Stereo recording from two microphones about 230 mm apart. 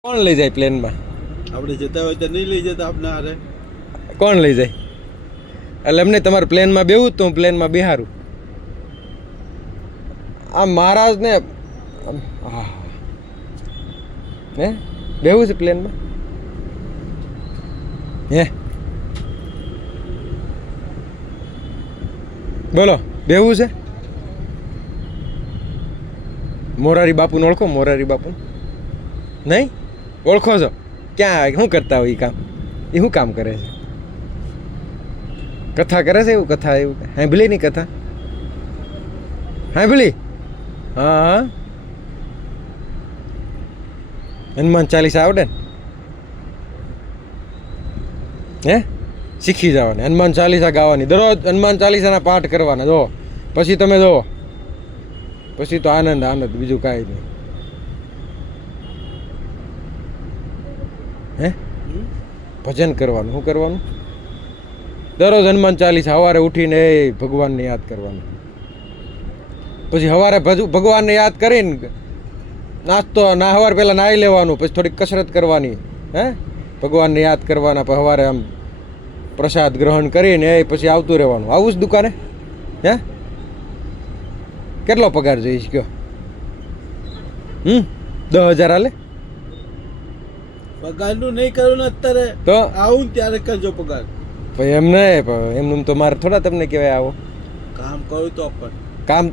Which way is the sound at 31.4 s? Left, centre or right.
Left.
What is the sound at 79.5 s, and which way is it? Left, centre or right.
Speech, left.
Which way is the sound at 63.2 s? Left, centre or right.
Left.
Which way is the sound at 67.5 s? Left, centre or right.
Left.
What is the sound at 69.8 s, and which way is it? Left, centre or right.
A man's voice, left.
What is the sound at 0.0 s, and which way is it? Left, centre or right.
Speech, left.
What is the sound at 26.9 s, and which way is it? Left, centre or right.
Speech, left.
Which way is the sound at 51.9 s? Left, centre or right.
Left.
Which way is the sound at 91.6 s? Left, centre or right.
Left.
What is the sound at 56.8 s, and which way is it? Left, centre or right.
Speech, left.